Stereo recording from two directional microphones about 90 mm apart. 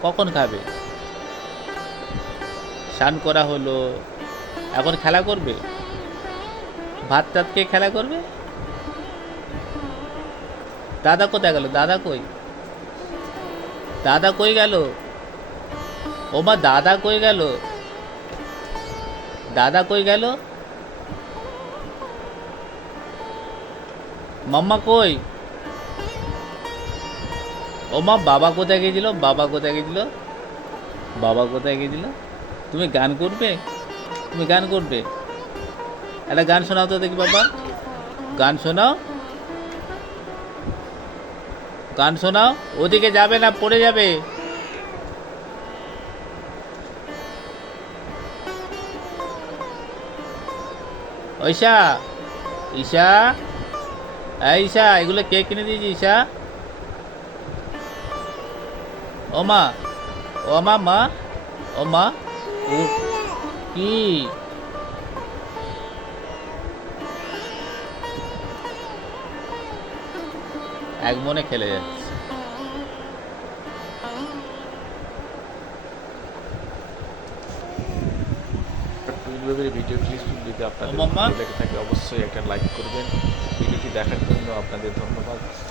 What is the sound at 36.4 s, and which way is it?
A man's voice, 25° right (ahead or behind).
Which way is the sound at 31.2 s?
25° right (ahead or behind).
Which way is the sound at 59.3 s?
5° right (ahead or behind).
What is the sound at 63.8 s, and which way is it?
Speech, centre (ahead or behind).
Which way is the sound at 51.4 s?
10° right (ahead or behind).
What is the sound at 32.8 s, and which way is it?
A man's voice, 25° right (ahead or behind).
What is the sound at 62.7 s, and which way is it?
Music, centre (ahead or behind).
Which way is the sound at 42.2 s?
10° right (ahead or behind).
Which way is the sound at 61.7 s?
Centre (ahead or behind).